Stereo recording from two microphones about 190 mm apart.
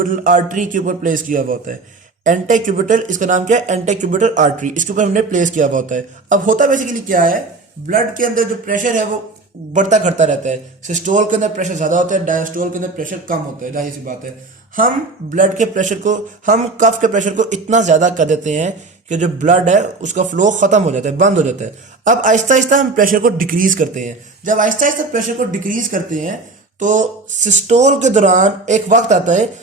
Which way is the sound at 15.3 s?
40° right (ahead or behind).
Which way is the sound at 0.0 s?
45° right (ahead or behind).